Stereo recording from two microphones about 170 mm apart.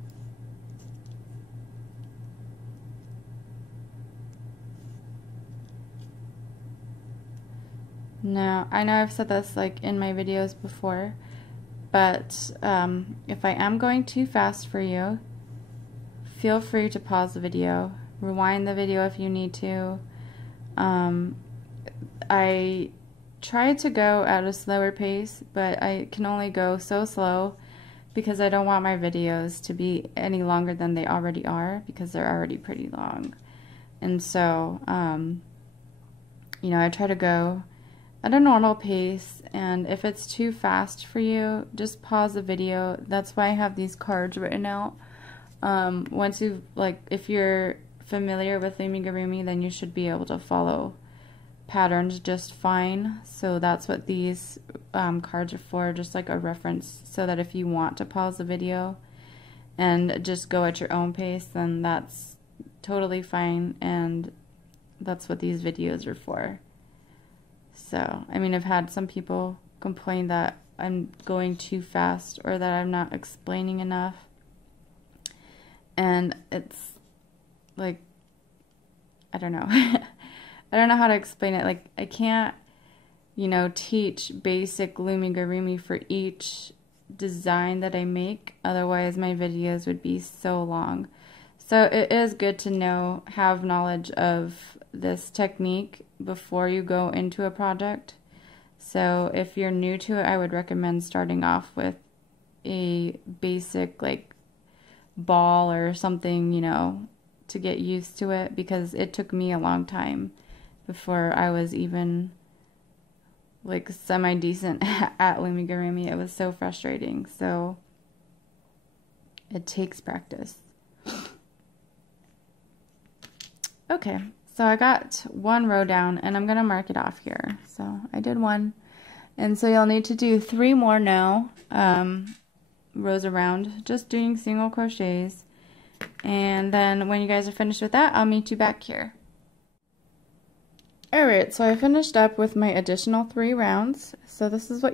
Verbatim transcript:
Now, I know I've said this like in my videos before, but um, if I am going too fast for you, feel free to pause the video, rewind the video if you need to. Um, I try to go at a slower pace, but I can only go so slow because I don't want my videos to be any longer than they already are, because they're already pretty long. And so, um, you know, I try to go at a normal pace, and if it's too fast for you, just pause the video. That's why I have these cards written out. Um, once you've, like, if you're familiar with amigurumi, then you should be able to follow patterns just fine. So that's what these um, cards are for, just like a reference, so that if you want to pause the video and just go at your own pace, then that's totally fine, and that's what these videos are for. So, I mean, I've had some people complain that I'm going too fast or that I'm not explaining enough. And it's like, I don't know. I don't know how to explain it. Like, I can't, you know, teach basic lumigurumi for each design that I make. Otherwise, my videos would be so long. So it is good to know, have knowledge of this technique before you go into a project. So if you're new to it, I would recommend starting off with a basic like ball or something, you know, to get used to it, because it took me a long time before I was even like semi-decent at lumigurumi. It was so frustrating. So it takes practice. Okay, so I got one row down, and I'm going to mark it off here. So I did one, and so you'll need to do three more now, um, rows around, just doing single crochets. And then when you guys are finished with that, I'll meet you back here. Alright, so I finished up with my additional three rounds. So this is what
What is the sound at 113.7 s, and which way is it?
Speech, 25° left (ahead or behind).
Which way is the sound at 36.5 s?
25° left (ahead or behind).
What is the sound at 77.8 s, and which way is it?
Speech, 25° left (ahead or behind).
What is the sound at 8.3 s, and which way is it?
Speech, 25° left (ahead or behind).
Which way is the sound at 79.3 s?
30° left (ahead or behind).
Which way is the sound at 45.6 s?
25° left (ahead or behind).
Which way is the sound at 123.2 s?
25° left (ahead or behind).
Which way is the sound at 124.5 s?
25° left (ahead or behind).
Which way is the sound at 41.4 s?
25° left (ahead or behind).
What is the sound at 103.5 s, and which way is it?
Speech, 25° left (ahead or behind).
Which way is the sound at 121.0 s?
30° left (ahead or behind).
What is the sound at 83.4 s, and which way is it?
Speech, 30° left (ahead or behind).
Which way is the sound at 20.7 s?
25° left (ahead or behind).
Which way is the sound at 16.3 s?
30° left (ahead or behind).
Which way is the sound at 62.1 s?
25° left (ahead or behind).